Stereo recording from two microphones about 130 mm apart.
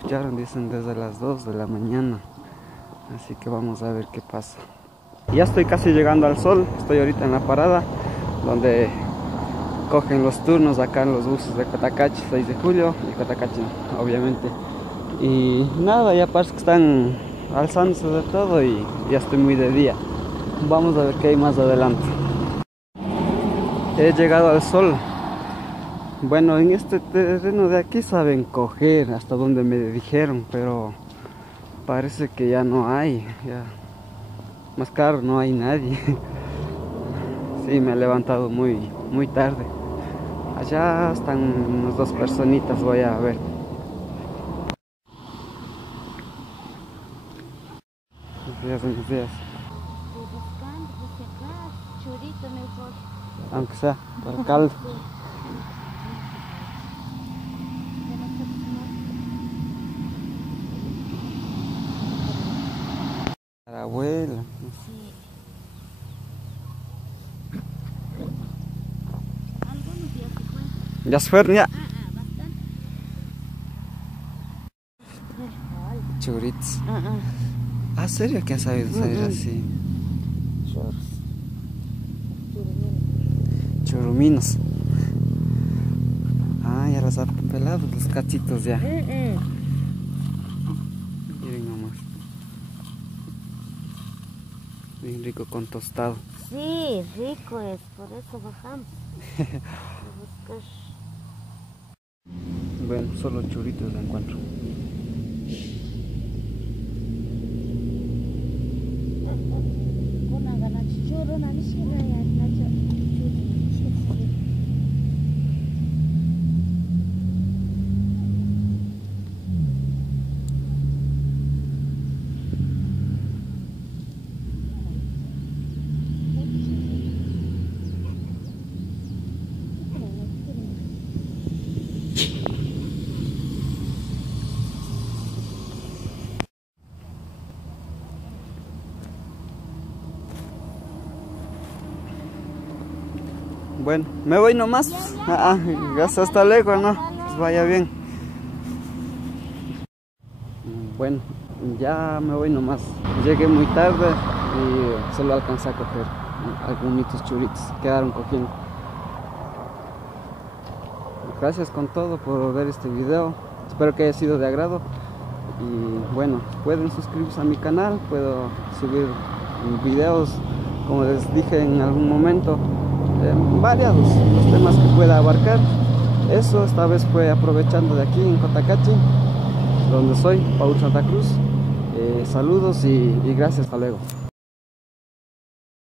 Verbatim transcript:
Ya dicen desde las dos de la mañana, así que vamos a ver qué pasa. Ya estoy casi llegando al sol, estoy ahorita en la parada donde cogen los turnos acá en los buses de Cotacachi, seis de julio y Cotacachi obviamente. Y nada, ya parece que están alzándose de todo y ya estoy muy de día. Vamos a ver qué hay más adelante. He llegado al sol. Bueno, en este terreno de aquí saben coger hasta donde me dijeron, pero parece que ya no hay, ya más caro, no hay nadie. Sí, me he levantado muy, muy tarde. Allá están unas dos personitas, voy a ver. Buenos días, buenos días. Estoy buscando, por si acaso, churito mejor. Aunque sea, para el caldo. Para abuela. Sí. Algunos días se fueron. ¿Ya se fueron ya? Ah, ah, bastante. Churitos. Ah, ah. ¿Ah, serio que has sabido salir uh-huh. así? Churuminos. Ah, ya los ha pelado los cachitos ya. Uh-uh. Miren nomás. Bien rico con tostado. Sí, rico es, por eso bajamos. A buscar. Bueno, solo churitos encuentro. Bueno, me voy nomás. Ah, gracias, hasta luego, ¿no? Pues vaya bien. Bueno, ya me voy nomás. Llegué muy tarde y solo alcancé a coger algunos churitos. Quedaron cogiendo. Gracias con todo por ver este video. Espero que haya sido de agrado. Y bueno, pueden suscribirse a mi canal. Puedo subir videos, como les dije en algún momento, Eh, variados los temas que pueda abarcar. Eso esta vez fue aprovechando de aquí en Cotacachi, donde soy, Paul Santa Cruz. Eh, saludos y, y gracias, hasta luego.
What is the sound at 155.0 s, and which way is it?
Speech, 5° left (ahead or behind).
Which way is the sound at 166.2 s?
20° right (ahead or behind).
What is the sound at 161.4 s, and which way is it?
Speech, 15° right (ahead or behind).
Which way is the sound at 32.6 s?
Centre (ahead or behind).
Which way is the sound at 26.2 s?
20° right (ahead or behind).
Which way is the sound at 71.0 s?
Centre (ahead or behind).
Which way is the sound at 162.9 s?
30° right (ahead or behind).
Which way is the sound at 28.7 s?
30° right (ahead or behind).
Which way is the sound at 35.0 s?
25° right (ahead or behind).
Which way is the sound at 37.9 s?
5° right (ahead or behind).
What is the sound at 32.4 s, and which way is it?
Speech, 15° right (ahead or behind).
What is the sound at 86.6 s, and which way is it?
Vehicle, 10° left (ahead or behind).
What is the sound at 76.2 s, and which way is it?
Speech, 5° left (ahead or behind).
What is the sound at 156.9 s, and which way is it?
Speech, 30° right (ahead or behind).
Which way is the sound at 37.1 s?
20° right (ahead or behind).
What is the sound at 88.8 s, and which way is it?
Speech, 60° right (ahead or behind).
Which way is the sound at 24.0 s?
5° left (ahead or behind).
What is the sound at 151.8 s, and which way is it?
Speech, 15° right (ahead or behind).